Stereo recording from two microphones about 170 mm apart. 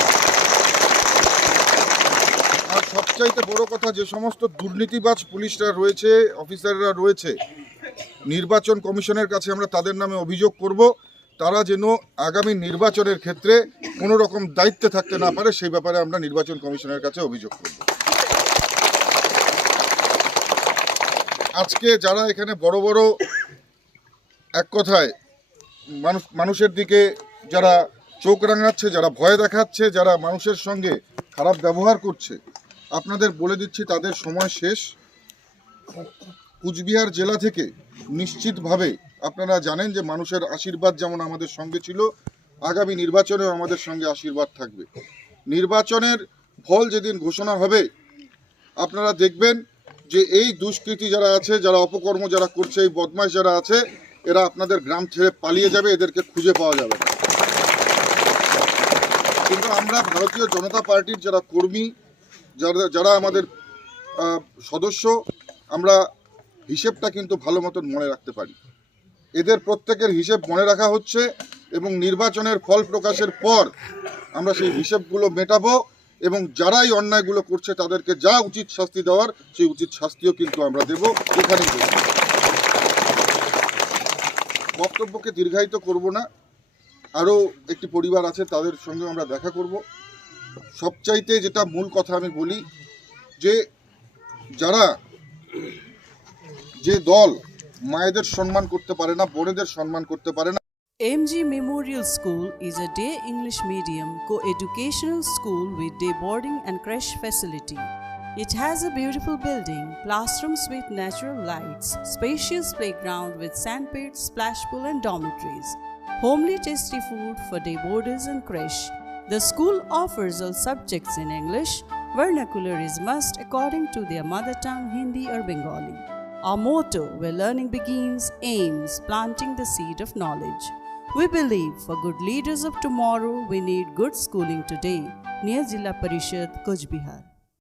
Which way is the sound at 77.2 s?
5° right (ahead or behind).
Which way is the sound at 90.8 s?
25° right (ahead or behind).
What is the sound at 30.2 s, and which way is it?
Speech, 25° right (ahead or behind).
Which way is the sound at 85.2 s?
30° right (ahead or behind).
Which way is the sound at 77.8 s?
30° right (ahead or behind).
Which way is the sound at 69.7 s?
20° right (ahead or behind).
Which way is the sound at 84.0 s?
45° left (ahead or behind).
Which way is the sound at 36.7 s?
25° right (ahead or behind).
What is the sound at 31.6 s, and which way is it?
Speech, 25° right (ahead or behind).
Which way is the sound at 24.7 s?
5° right (ahead or behind).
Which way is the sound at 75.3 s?
25° right (ahead or behind).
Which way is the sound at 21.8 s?
5° right (ahead or behind).